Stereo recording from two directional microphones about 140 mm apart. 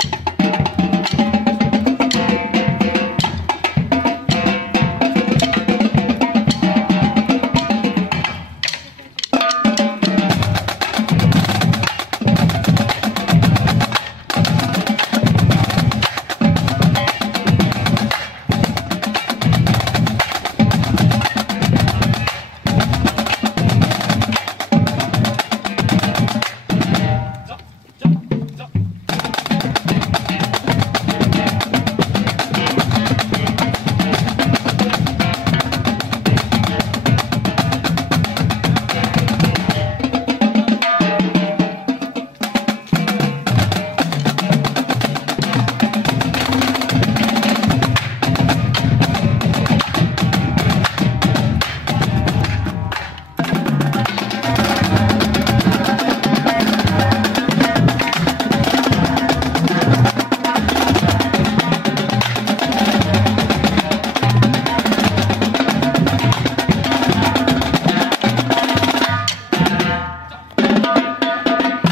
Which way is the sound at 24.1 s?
40° right (ahead or behind).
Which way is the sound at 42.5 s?
35° right (ahead or behind).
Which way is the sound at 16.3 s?
35° right (ahead or behind).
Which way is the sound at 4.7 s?
70° right (ahead or behind).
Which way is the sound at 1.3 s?
45° right (ahead or behind).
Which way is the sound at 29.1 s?
40° right (ahead or behind).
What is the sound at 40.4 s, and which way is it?
Music, 40° right (ahead or behind).